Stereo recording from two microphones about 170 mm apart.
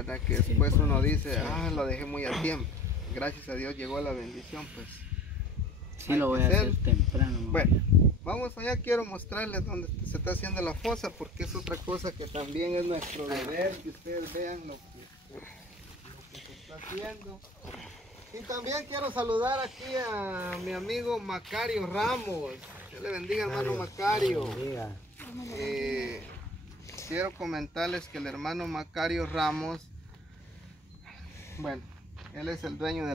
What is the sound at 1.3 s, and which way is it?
Speech, centre (ahead or behind).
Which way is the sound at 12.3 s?
35° right (ahead or behind).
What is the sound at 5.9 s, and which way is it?
Speech, 15° right (ahead or behind).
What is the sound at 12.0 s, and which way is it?
Speech, 20° right (ahead or behind).